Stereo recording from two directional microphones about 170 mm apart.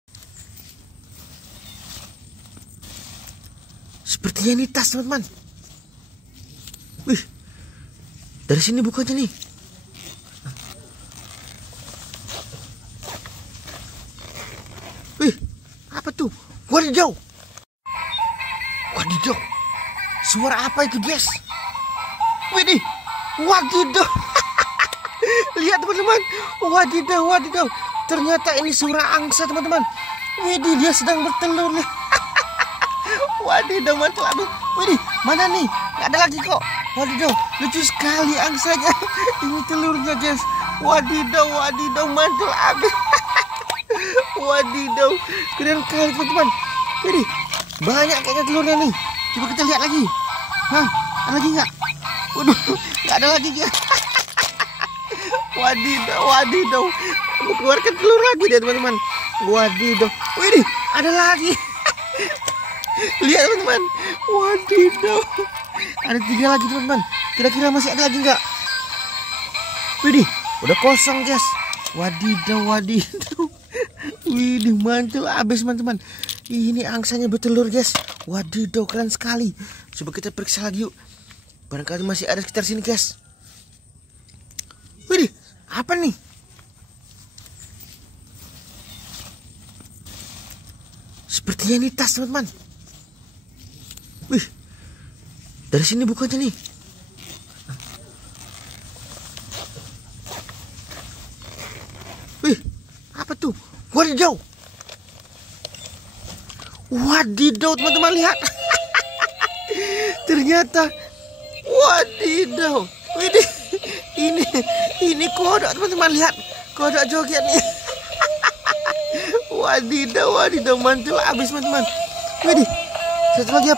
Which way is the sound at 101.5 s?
15° right (ahead or behind).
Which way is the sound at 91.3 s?
10° right (ahead or behind).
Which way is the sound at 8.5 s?
10° right (ahead or behind).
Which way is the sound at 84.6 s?
5° right (ahead or behind).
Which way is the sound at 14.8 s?
10° right (ahead or behind).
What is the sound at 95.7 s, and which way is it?
Speech, 10° right (ahead or behind).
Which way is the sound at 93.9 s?
15° right (ahead or behind).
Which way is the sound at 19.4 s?
50° right (ahead or behind).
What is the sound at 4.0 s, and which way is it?
Speech, 10° right (ahead or behind).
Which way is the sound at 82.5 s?
10° right (ahead or behind).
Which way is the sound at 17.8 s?
55° right (ahead or behind).